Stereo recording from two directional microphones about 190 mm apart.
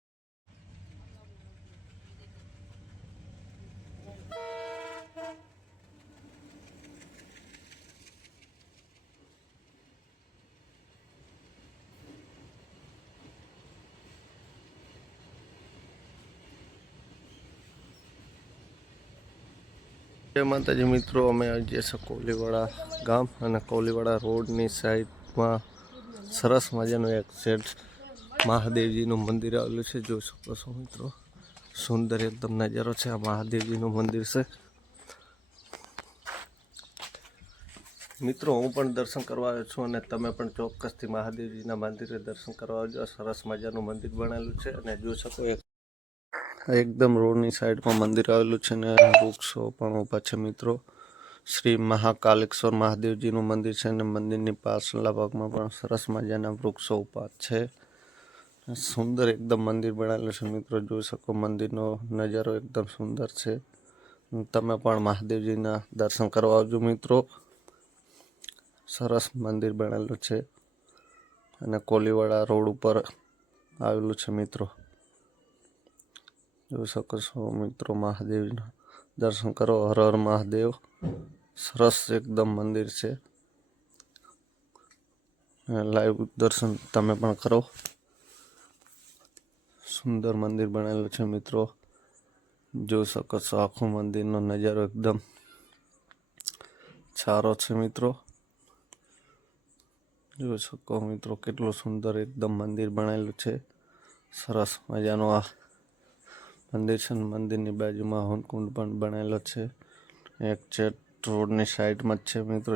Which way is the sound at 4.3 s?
5° left (ahead or behind).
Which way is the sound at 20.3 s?
Centre (ahead or behind).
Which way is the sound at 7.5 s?
65° left (ahead or behind).